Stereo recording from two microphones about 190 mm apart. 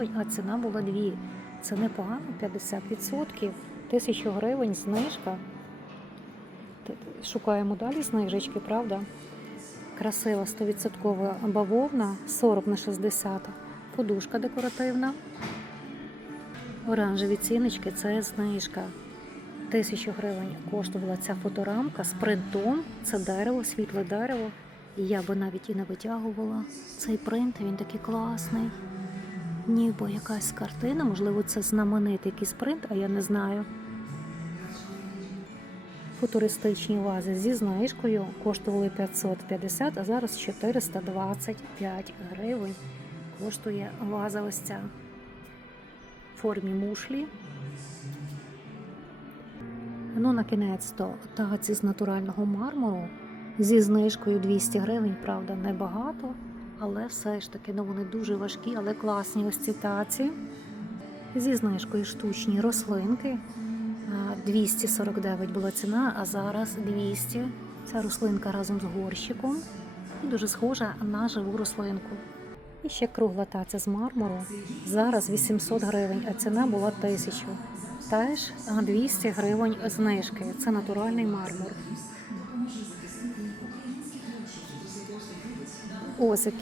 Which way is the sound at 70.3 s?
10° right (ahead or behind).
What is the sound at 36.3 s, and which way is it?
Speech, 10° right (ahead or behind).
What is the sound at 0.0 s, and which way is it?
Speech, 10° right (ahead or behind).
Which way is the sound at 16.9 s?
5° right (ahead or behind).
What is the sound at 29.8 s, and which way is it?
Speech, centre (ahead or behind).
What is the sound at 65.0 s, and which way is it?
A woman's voice, 15° right (ahead or behind).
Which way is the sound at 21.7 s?
5° right (ahead or behind).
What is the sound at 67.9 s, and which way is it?
A woman's voice, 10° right (ahead or behind).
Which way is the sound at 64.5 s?
20° right (ahead or behind).